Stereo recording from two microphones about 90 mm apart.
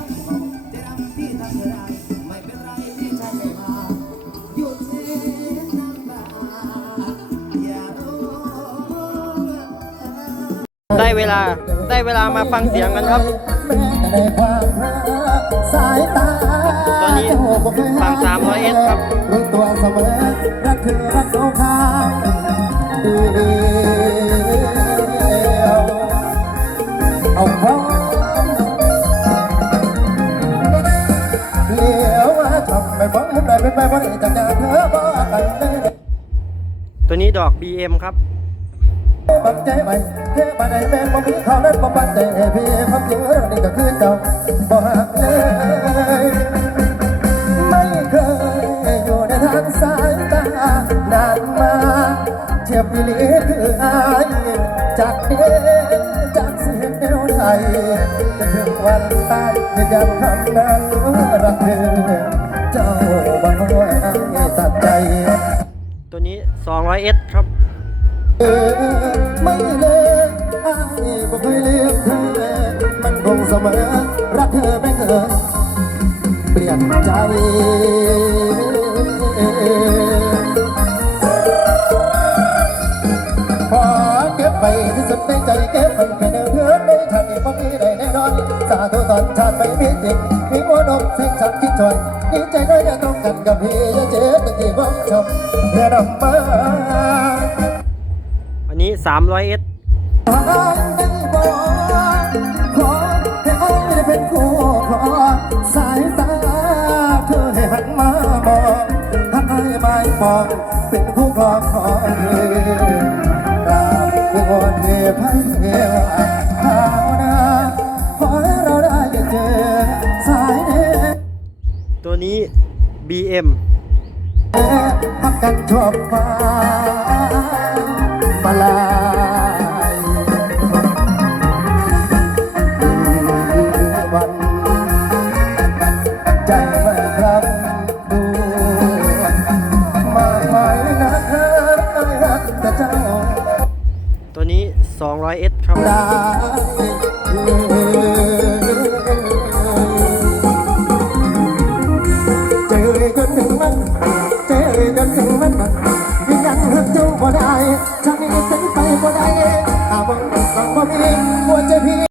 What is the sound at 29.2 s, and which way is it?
Music, 25° right (ahead or behind).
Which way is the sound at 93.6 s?
80° right.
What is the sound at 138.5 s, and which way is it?
Music, 45° right (ahead or behind).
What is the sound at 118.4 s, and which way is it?
Music, 15° right (ahead or behind).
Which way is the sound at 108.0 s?
30° right (ahead or behind).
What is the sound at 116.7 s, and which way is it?
Music, 25° right (ahead or behind).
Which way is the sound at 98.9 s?
25° right (ahead or behind).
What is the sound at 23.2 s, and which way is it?
Music, 40° right (ahead or behind).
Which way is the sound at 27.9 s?
45° right (ahead or behind).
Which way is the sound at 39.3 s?
15° right (ahead or behind).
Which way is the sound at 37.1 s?
20° right (ahead or behind).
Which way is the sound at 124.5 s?
Centre (ahead or behind).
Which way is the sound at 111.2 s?
15° right (ahead or behind).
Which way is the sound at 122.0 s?
25° right (ahead or behind).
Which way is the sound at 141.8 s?
20° right (ahead or behind).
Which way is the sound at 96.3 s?
20° right (ahead or behind).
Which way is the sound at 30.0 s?
50° right (ahead or behind).